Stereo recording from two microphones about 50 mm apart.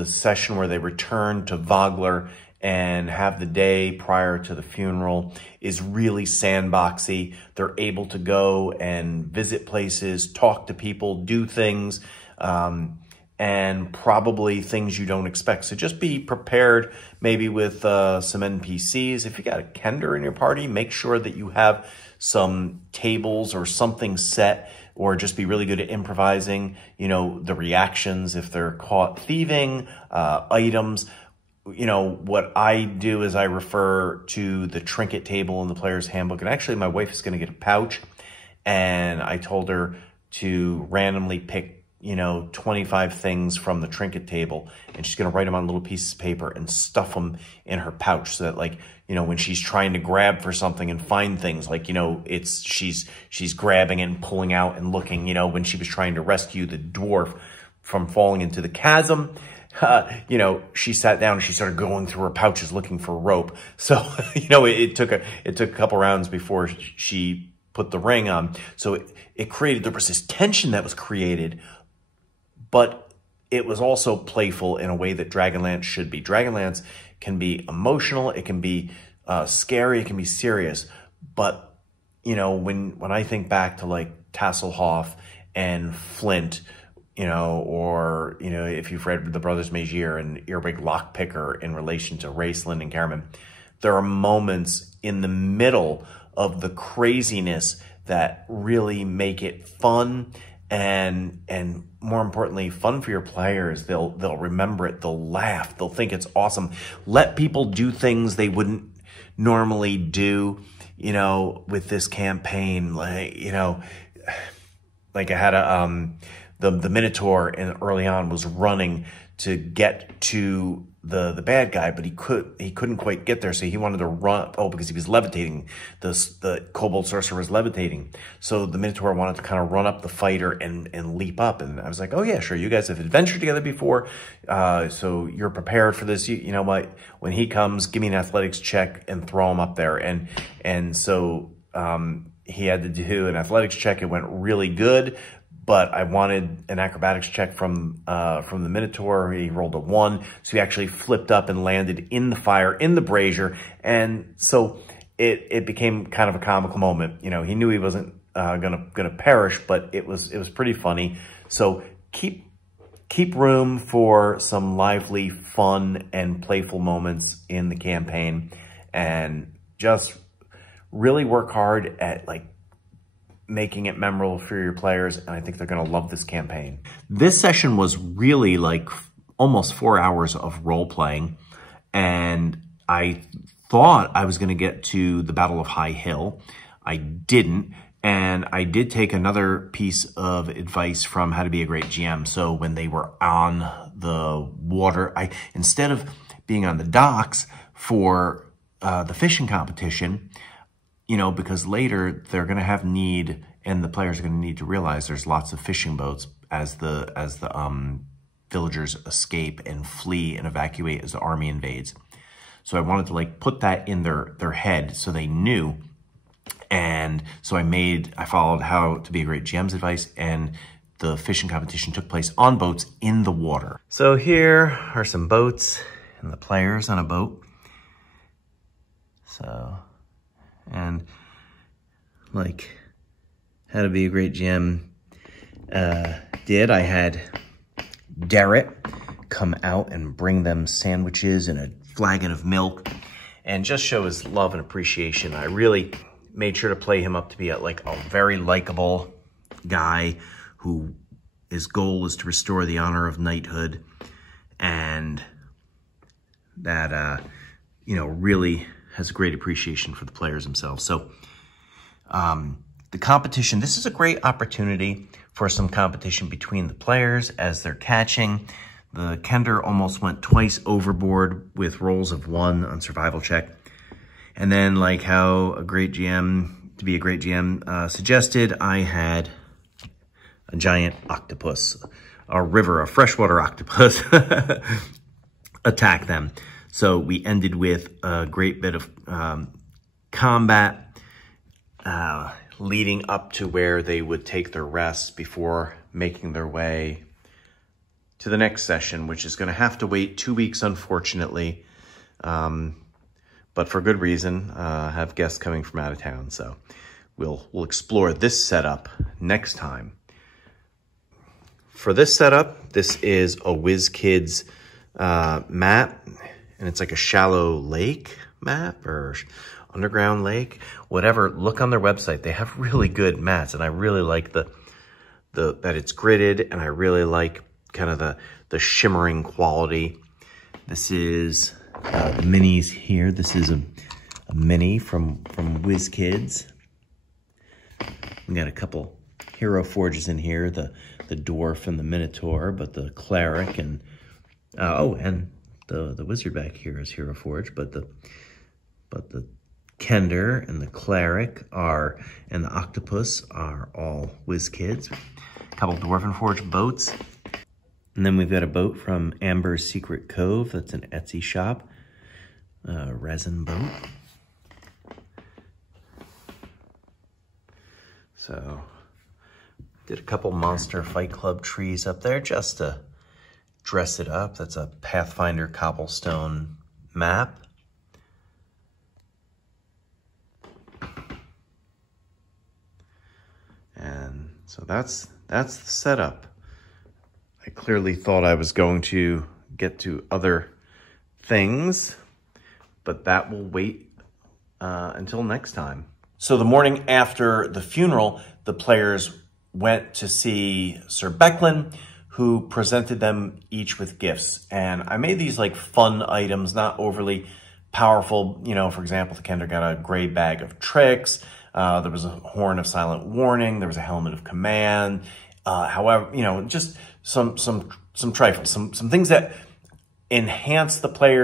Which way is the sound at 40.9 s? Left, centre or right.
Left.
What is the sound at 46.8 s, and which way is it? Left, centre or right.
Speech, centre.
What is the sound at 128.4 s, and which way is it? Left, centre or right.
Speech, centre.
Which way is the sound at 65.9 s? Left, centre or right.
Centre.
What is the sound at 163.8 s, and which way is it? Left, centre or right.
Speech, left.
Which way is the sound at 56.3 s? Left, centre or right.
Left.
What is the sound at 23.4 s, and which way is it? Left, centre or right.
Speech, centre.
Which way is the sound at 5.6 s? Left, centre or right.
Centre.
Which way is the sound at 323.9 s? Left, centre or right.
Left.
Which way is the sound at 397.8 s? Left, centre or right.
Centre.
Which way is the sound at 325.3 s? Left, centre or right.
Centre.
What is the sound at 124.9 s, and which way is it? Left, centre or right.
Speech, centre.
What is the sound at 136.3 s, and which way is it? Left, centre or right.
Speech, left.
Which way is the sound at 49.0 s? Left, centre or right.
Left.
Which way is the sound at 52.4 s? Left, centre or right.
Centre.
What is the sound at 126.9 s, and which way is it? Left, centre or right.
Speech, left.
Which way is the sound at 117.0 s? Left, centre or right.
Centre.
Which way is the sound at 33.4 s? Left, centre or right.
Centre.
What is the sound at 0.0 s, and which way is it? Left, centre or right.
Speech, left.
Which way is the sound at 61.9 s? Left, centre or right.
Left.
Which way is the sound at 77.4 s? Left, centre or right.
Left.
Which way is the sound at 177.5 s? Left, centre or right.
Left.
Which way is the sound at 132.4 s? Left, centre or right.
Centre.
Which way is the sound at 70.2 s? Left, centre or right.
Centre.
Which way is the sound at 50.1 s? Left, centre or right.
Centre.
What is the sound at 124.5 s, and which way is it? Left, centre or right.
Speech, left.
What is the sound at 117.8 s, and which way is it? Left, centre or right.
Speech, left.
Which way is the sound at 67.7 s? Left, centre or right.
Centre.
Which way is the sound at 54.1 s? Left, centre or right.
Left.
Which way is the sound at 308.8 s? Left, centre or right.
Centre.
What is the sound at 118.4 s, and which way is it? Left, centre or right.
Speech, centre.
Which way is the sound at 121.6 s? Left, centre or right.
Centre.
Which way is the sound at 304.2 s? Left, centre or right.
Centre.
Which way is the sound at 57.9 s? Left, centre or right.
Left.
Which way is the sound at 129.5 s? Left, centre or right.
Centre.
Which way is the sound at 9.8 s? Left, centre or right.
Left.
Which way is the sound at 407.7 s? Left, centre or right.
Left.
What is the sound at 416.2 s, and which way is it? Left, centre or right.
Speech, left.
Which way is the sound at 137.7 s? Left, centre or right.
Centre.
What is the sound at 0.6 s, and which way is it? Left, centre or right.
Speech, centre.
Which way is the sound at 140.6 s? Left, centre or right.
Left.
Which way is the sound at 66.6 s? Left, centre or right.
Left.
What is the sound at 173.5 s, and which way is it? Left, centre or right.
Speech, left.